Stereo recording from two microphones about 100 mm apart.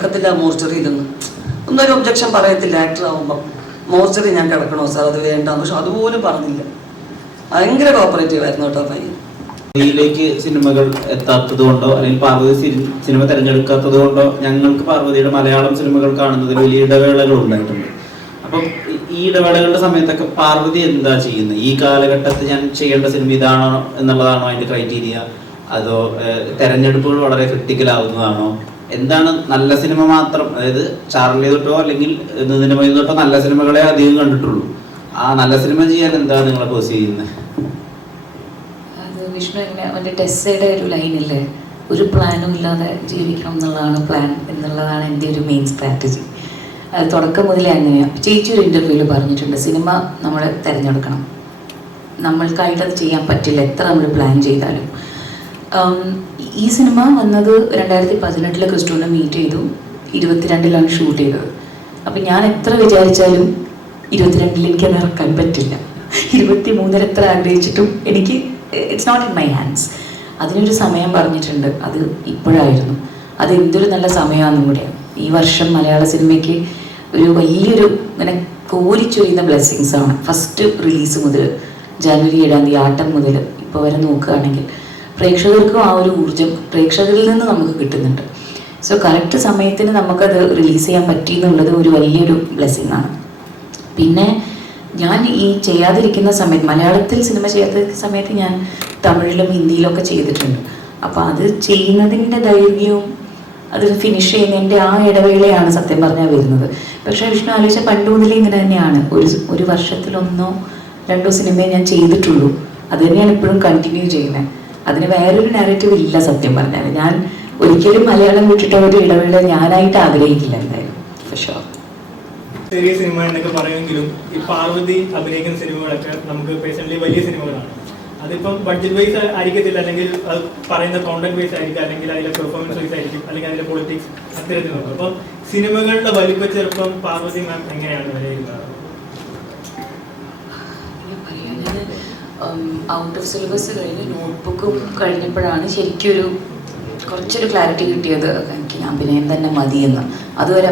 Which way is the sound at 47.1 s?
30° right (ahead or behind).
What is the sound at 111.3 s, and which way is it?
A woman's voice, 30° right (ahead or behind).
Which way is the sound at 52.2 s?
30° right (ahead or behind).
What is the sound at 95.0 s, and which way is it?
A woman's voice, 30° right (ahead or behind).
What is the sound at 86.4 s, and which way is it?
A woman's voice, 30° right (ahead or behind).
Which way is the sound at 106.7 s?
30° right (ahead or behind).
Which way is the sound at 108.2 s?
30° right (ahead or behind).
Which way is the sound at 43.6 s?
30° right (ahead or behind).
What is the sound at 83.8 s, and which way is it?
A woman's voice, 25° right (ahead or behind).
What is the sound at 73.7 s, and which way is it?
A woman's voice, 30° right (ahead or behind).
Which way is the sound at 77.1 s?
30° right (ahead or behind).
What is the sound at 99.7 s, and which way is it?
A woman's voice, 30° right (ahead or behind).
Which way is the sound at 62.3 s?
30° right (ahead or behind).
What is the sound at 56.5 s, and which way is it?
A woman's voice, 30° right (ahead or behind).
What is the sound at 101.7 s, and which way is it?
A woman's voice, 40° right (ahead or behind).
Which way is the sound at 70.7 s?
30° right (ahead or behind).